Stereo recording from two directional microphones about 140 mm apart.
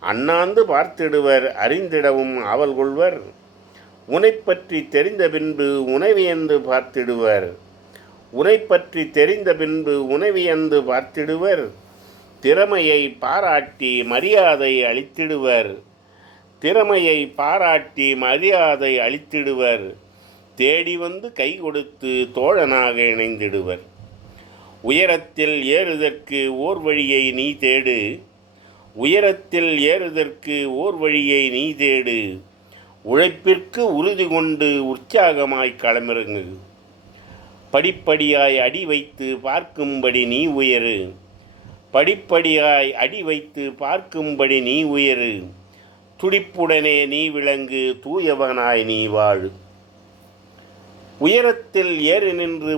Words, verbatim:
அண்ணாந்து பார்த்திடுவர் அறிந்திடவும் ஆவல் கொள்வர். உனை பற்றி தெரிந்த பின்பு உணவியந்து பார்த்திடுவர். உனை பற்றி தெரிந்த பின்பு உணவியந்து பார்த்திடுவர். திறமையை பாராட்டி மரியாதை அளித்திடுவர். திறமையை பாராட்டி மரியாதை அளித்திடுவர். தேடி வந்து கை கொடுத்து தோழனாக இணைந்திடுவர். உயரத்தில் ஏறுதற்கு ஓர் வழியை நீ தேடு. உயரத்தில் ஏறுதற்கு ஓர் வழியை நீ தேடு. உழைப்பிற்கு உறுதி கொண்டு உற்சாகமாய் களமிறங்கு. படிப்படியாய் அடி வைத்து பார்க்கும்படி நீ உயரு. படிப்படியாய் அடி வைத்து பார்க்கும்படி நீ உயரு. துடிப்புடனே நீ விளங்கு, தூயவனாய் நீ வாழு. உயரத்தில் ஏறி நின்று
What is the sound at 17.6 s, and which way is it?
Speech, 35° right (ahead or behind).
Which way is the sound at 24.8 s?
40° right (ahead or behind).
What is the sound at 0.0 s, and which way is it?
A man's voice, 25° right (ahead or behind).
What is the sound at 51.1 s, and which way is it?
Speech, 30° right (ahead or behind).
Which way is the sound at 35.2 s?
35° right (ahead or behind).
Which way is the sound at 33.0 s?
35° right (ahead or behind).